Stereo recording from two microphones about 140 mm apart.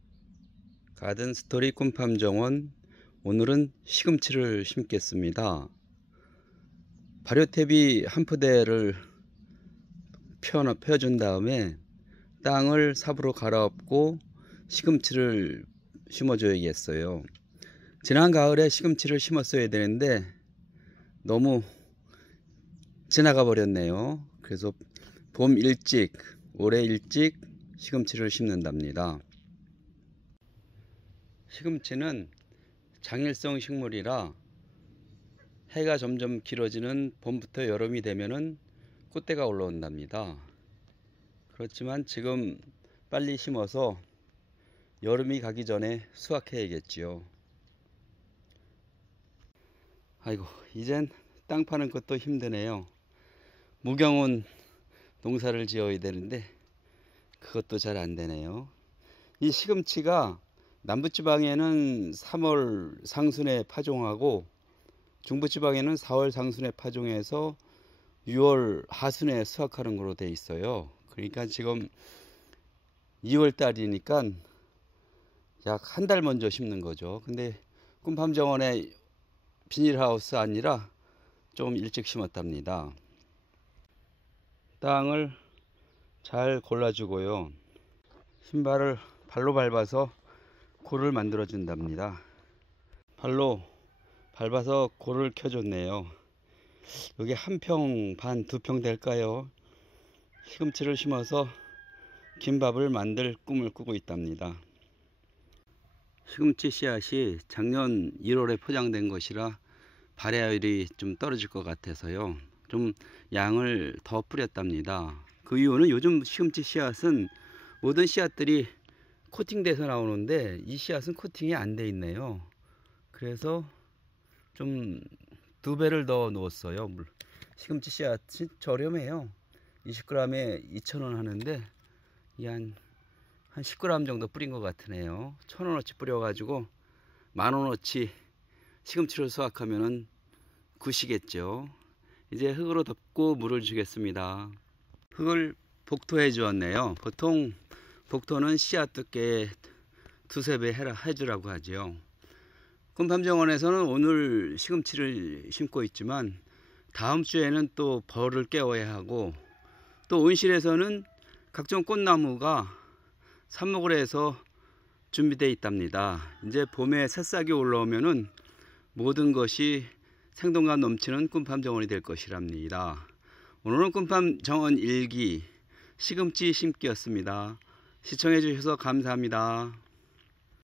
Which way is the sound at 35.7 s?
10° left (ahead or behind).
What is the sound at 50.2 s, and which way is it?
Speech, 10° left (ahead or behind).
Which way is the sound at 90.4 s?
5° left (ahead or behind).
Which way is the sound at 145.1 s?
10° left (ahead or behind).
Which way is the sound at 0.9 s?
15° left (ahead or behind).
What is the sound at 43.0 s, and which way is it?
Speech, 20° left (ahead or behind).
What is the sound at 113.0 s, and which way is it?
Speech, 5° left (ahead or behind).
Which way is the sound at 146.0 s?
5° left (ahead or behind).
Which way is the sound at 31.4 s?
10° left (ahead or behind).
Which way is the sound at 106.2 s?
15° left (ahead or behind).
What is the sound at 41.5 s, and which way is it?
Speech, 10° left (ahead or behind).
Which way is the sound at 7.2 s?
20° left (ahead or behind).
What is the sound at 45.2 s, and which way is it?
Speech, 20° left (ahead or behind).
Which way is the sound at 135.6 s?
10° left (ahead or behind).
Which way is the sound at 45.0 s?
20° left (ahead or behind).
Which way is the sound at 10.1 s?
20° left (ahead or behind).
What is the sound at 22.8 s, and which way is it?
Speech, 20° left (ahead or behind).